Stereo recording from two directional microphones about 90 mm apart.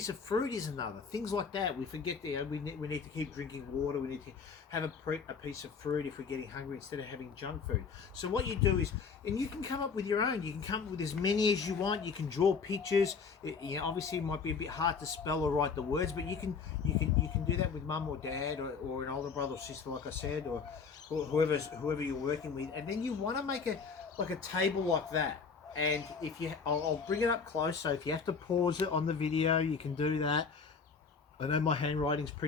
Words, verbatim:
of fruit is another. Things like that. We forget that, you know, we, need, we need to keep drinking water. We need to have a, pre a piece of fruit if we're getting hungry instead of having junk food. So what you do is, and you can come up with your own. You can come up with as many as you want. You can draw pictures. It, you know, obviously it might be a bit hard to spell or write the words, but you can you can you can do that with mum or dad or, or an older brother or sister, like I said, or, or whoever's whoever you're working with. And then you want to make a like a table like that. And if you, I'll, I'll bring it up close. So if you have to pause it on the video, you can do that. I know my handwriting's pretty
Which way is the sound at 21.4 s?
35° left (ahead or behind).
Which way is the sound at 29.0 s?
90° left.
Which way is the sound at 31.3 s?
85° left.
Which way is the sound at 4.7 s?
35° left (ahead or behind).